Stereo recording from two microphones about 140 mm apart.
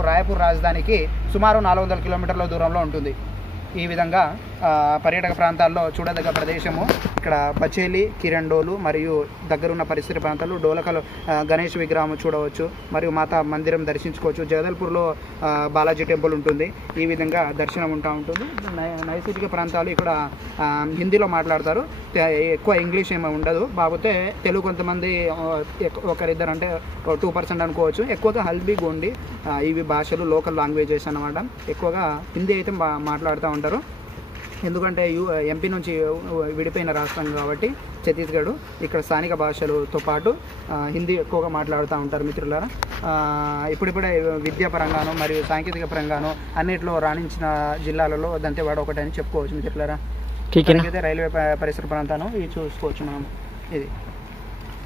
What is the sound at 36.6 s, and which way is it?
Speech, 30° right (ahead or behind).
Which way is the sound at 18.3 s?
25° right (ahead or behind).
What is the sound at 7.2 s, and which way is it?
Speech, 15° right (ahead or behind).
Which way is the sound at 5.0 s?
5° left (ahead or behind).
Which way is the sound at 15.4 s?
15° right (ahead or behind).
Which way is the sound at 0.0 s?
25° right (ahead or behind).